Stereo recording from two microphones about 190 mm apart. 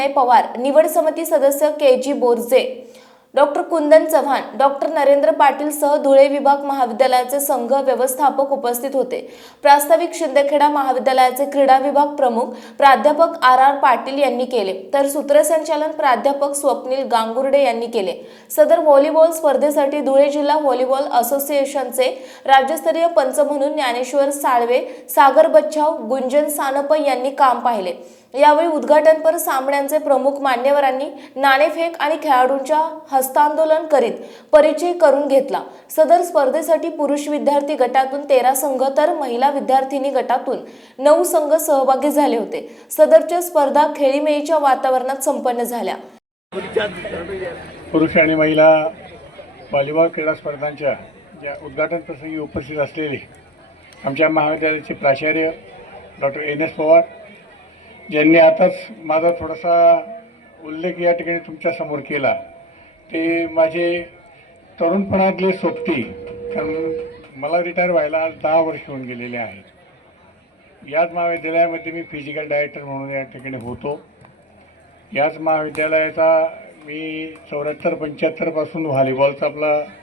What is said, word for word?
पवार, निवड समिती सदस्य के जी बोरजे, डॉक्टर कुंदन चव्हाण, डॉक्टर नरेंद्र पाटील सह धुळे विभाग महाविद्यालयाचे संघ व्यवस्थापक उपस्थित होते। प्रास्ताविक शिंदखेडा महाविद्यालयाचे क्रीडा विभाग प्रमुख प्राध्यापक आर आर पाटील यांनी केले, तर सूत्रसंचालन प्राध्यापक स्वप्नील गांगुर्डे यांनी केले। सदर व्हॉलीबॉल स्पर्धेसाठी धुळे जिल्हा व्हॉलीबॉल असोसिएशनचे राज्यस्तरीय पंच म्हणून ज्ञानेश्वर साळवे, सागर बच्छाव, गुंजन सानप यांनी काम पाहिले। यावेळी उद्घाटनपर सामन्यांचे प्रमुख मान्यवरांनी नाणेफेक आणि खेळाडूंच्या हस्तांदोलन करीत परिचय करून घेतला। सदर स्पर्धेसाठी पुरुष विद्यार्थी गटातून तेरा संघ तर महिला विद्यार्थिनी गटातून नऊ संघ सहभागी झाले होते। सदरच्या स्पर्धा खेळीमेळीच्या वातावरणात संपन्न झाल्या। पुरुष आणि महिला व्हॉलीबॉल क्रीडा स्पर्धांच्या ज्या उद्घाटन प्रसंगी उपस्थित असलेले आमच्या महाविद्यालयाचे प्राचार्य डॉक्टर एन एस पवार ज्यांनी आताच माझा थोडासा उल्लेख या ठिकाणी तुमच्या समोर केला, ते माझे तरुणपणातले सोबती, कारण मला रिटायर व्हायला आज दहा वर्ष होऊन गेलेले आहेत। याच महाविद्यालयामध्ये मी फिजिकल डायरेक्टर म्हणून या ठिकाणी होतो। याच महाविद्यालयाचा मी चौऱ्याहत्तर पंच्याहत्तरपासून व्हॉलीबॉलचा आपला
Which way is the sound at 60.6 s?
40° left (ahead or behind).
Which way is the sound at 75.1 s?
40° left (ahead or behind).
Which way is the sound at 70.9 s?
35° left (ahead or behind).